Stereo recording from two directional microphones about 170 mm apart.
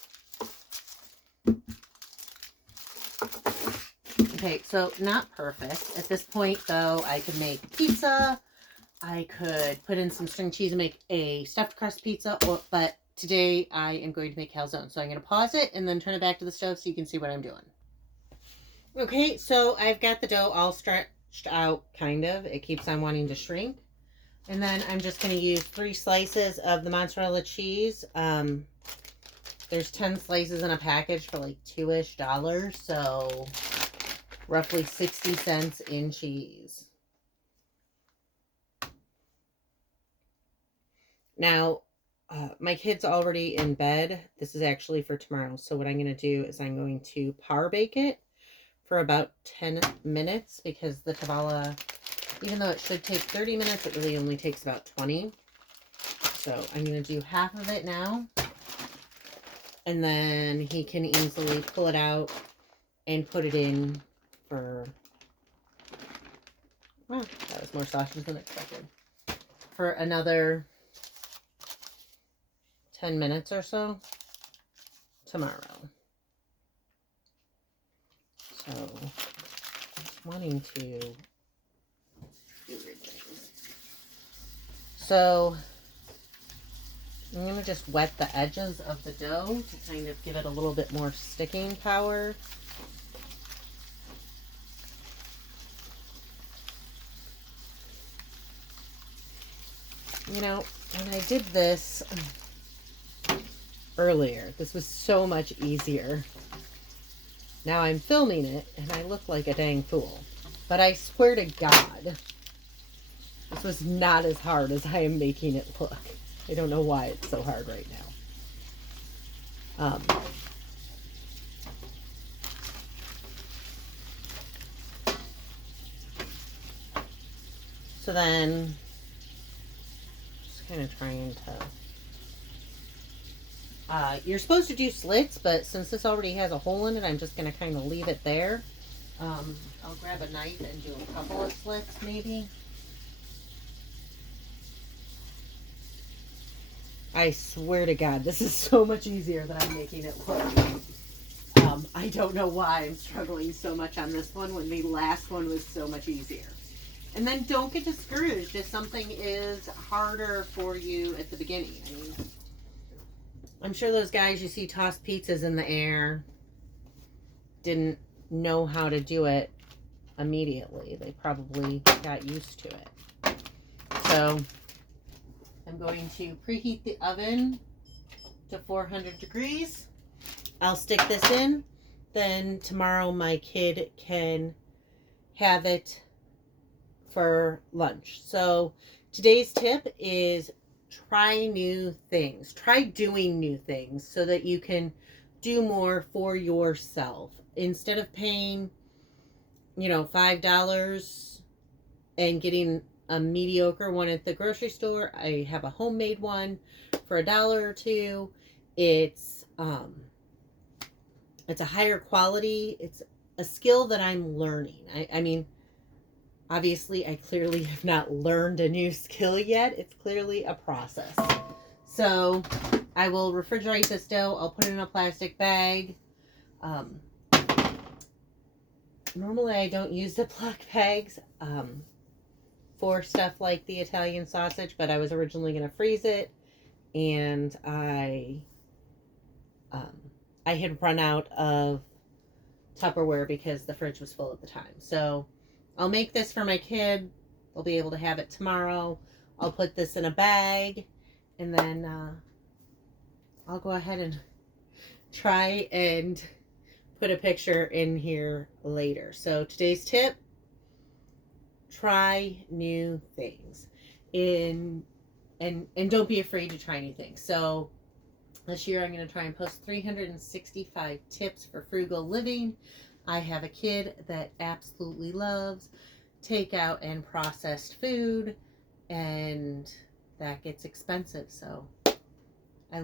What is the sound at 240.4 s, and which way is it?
Speech, 45° left (ahead or behind).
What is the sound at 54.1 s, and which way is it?
Speech, 45° left (ahead or behind).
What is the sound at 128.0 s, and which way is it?
Speech, 30° left (ahead or behind).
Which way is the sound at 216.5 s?
35° left (ahead or behind).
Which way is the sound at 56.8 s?
30° left (ahead or behind).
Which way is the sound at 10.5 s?
25° right (ahead or behind).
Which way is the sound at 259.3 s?
45° left (ahead or behind).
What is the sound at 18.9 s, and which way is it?
Speech, 35° left (ahead or behind).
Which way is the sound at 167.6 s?
30° left (ahead or behind).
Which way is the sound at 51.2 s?
20° left (ahead or behind).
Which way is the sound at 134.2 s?
35° left (ahead or behind).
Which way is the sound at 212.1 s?
35° left (ahead or behind).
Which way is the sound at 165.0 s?
55° left (ahead or behind).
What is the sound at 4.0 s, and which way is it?
Speech, 5° right (ahead or behind).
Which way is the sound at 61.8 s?
45° left (ahead or behind).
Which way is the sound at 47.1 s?
40° left (ahead or behind).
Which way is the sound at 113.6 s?
30° left (ahead or behind).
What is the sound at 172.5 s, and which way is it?
Speech, 30° left (ahead or behind).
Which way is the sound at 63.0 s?
30° left (ahead or behind).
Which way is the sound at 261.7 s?
45° left (ahead or behind).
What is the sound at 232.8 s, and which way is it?
Speech, 35° left (ahead or behind).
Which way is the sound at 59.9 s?
35° left (ahead or behind).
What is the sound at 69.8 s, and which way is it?
Speech, 20° left (ahead or behind).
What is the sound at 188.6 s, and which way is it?
Speech, 30° left (ahead or behind).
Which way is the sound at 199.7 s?
35° left (ahead or behind).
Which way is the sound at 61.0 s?
30° left (ahead or behind).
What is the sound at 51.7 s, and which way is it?
Crumpling, 5° left (ahead or behind).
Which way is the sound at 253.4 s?
25° left (ahead or behind).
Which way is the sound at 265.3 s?
35° left (ahead or behind).